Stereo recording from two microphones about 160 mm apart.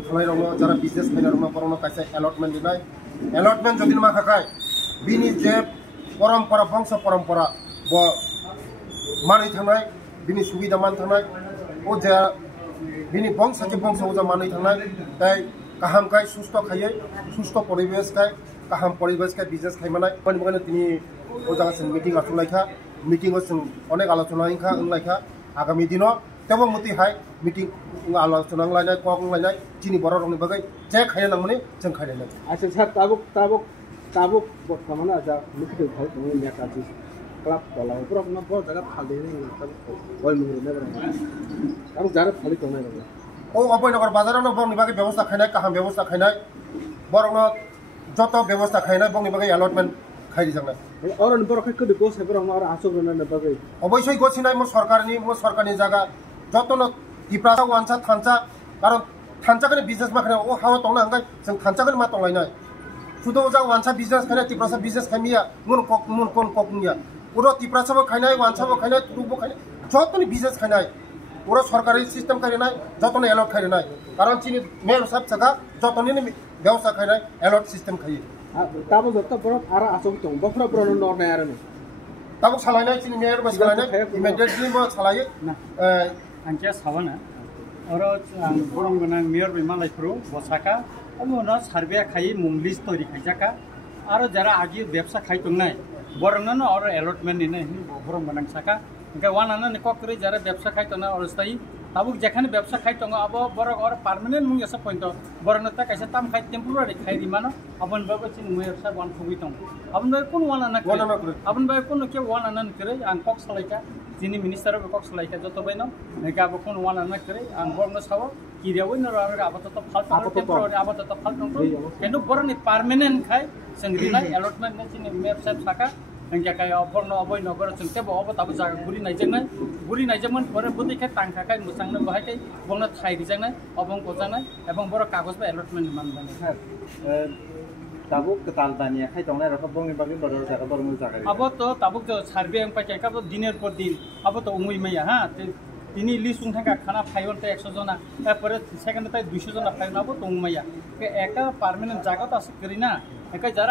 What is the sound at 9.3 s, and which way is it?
A man's voice, 10° right (ahead or behind).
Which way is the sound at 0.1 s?
15° right (ahead or behind).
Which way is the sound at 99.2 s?
40° right (ahead or behind).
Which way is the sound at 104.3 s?
40° right (ahead or behind).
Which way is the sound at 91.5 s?
55° right (ahead or behind).